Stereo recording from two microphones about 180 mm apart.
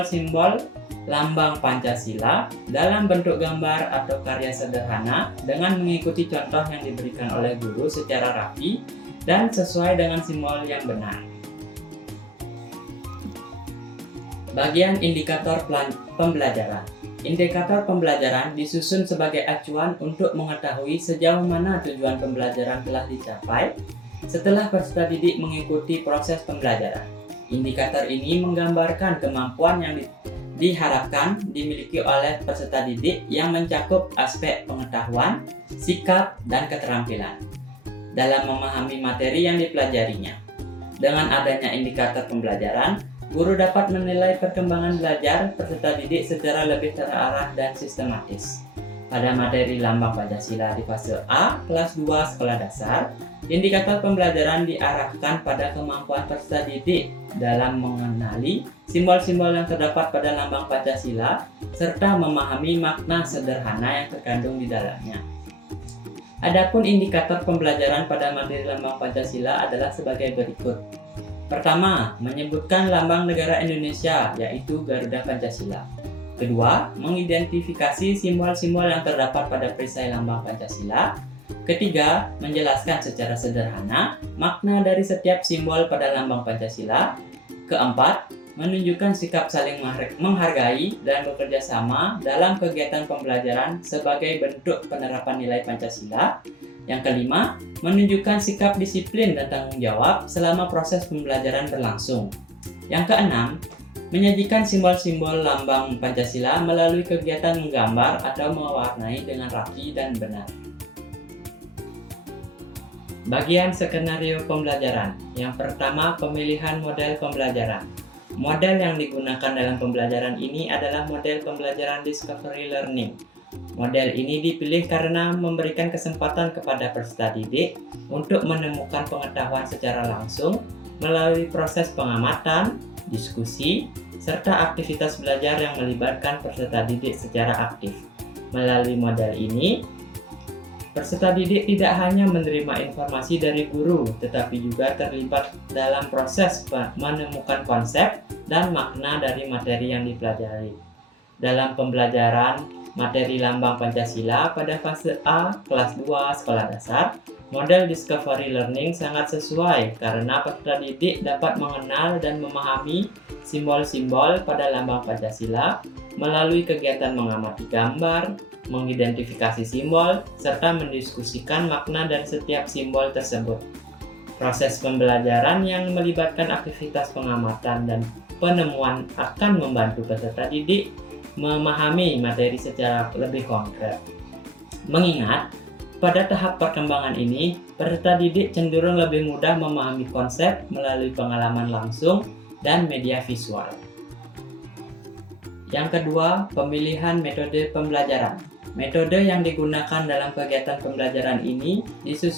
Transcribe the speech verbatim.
Simbol lambang Pancasila dalam bentuk gambar atau karya sederhana dengan mengikuti contoh yang diberikan oleh guru secara rapi dan sesuai dengan simbol yang benar. Bagian indikator pembelajaran. Indikator pembelajaran disusun sebagai acuan untuk mengetahui sejauh mana tujuan pembelajaran telah dicapai setelah peserta didik mengikuti proses pembelajaran. Indikator ini menggambarkan kemampuan yang di, diharapkan dimiliki oleh peserta didik yang mencakup aspek pengetahuan, sikap, dan keterampilan dalam memahami materi yang dipelajarinya. Dengan adanya indikator pembelajaran, guru dapat menilai perkembangan belajar peserta didik secara lebih terarah dan sistematis. Pada materi lambang Pancasila di fase A, kelas dua sekolah dasar, indikator pembelajaran diarahkan pada kemampuan peserta didik dalam mengenali simbol-simbol yang terdapat pada lambang Pancasila serta memahami makna sederhana yang terkandung di dalamnya. Adapun indikator pembelajaran pada materi lambang Pancasila adalah sebagai berikut. Pertama, menyebutkan lambang negara Indonesia, yaitu Garuda Pancasila. Kedua, mengidentifikasi simbol-simbol yang terdapat pada perisai lambang Pancasila. Ketiga, menjelaskan secara sederhana makna dari setiap simbol pada lambang Pancasila. Keempat, menunjukkan sikap saling menghargai dan bekerja sama dalam kegiatan pembelajaran sebagai bentuk penerapan nilai Pancasila. Yang kelima, menunjukkan sikap disiplin dan tanggung jawab selama proses pembelajaran berlangsung. Yang keenam, menyajikan simbol-simbol lambang Pancasila melalui kegiatan menggambar atau mewarnai dengan rapi dan benar. Bagian skenario pembelajaran. Yang pertama, pemilihan model pembelajaran. Model yang digunakan dalam pembelajaran ini adalah model pembelajaran Discovery Learning. Model ini dipilih karena memberikan kesempatan kepada peserta didik untuk menemukan pengetahuan secara langsung melalui proses pengamatan, diskusi, serta aktivitas belajar yang melibatkan peserta didik secara aktif. Melalui model ini, peserta didik tidak hanya menerima informasi dari guru, tetapi juga terlibat dalam proses menemukan konsep dan makna dari materi yang dipelajari. Dalam pembelajaran materi lambang Pancasila pada fase A, kelas dua sekolah dasar, model Discovery Learning sangat sesuai karena peserta didik dapat mengenal dan memahami simbol-simbol pada lambang Pancasila melalui kegiatan mengamati gambar, mengidentifikasi simbol, serta mendiskusikan makna dari setiap simbol tersebut. Proses pembelajaran yang melibatkan aktivitas pengamatan dan penemuan akan membantu peserta didik memahami materi secara lebih konkret. Mengingat, pada tahap perkembangan ini, peserta didik cenderung lebih mudah memahami konsep melalui pengalaman langsung dan media visual. Yang kedua, pemilihan metode pembelajaran. Metode yang digunakan dalam kegiatan pembelajaran ini disusun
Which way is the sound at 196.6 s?
35° left (ahead or behind).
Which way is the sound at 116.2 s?
35° left (ahead or behind).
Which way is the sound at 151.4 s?
35° left (ahead or behind).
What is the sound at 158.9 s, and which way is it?
Speech, 35° left (ahead or behind).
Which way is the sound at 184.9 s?
35° left (ahead or behind).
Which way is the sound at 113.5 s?
35° left (ahead or behind).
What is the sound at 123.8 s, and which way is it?
Speech, 35° left (ahead or behind).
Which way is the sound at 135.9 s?
35° left (ahead or behind).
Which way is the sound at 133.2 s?
40° left (ahead or behind).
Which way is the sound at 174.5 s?
35° left (ahead or behind).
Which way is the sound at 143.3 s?
35° left (ahead or behind).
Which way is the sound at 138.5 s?
40° left (ahead or behind).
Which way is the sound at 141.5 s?
35° left (ahead or behind).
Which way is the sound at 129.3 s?
35° left (ahead or behind).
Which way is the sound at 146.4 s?
35° left (ahead or behind).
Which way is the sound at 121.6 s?
35° left (ahead or behind).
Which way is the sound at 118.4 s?
35° left (ahead or behind).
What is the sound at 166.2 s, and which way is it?
Speech, 35° left (ahead or behind).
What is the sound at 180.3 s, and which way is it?
Speech, 35° left (ahead or behind).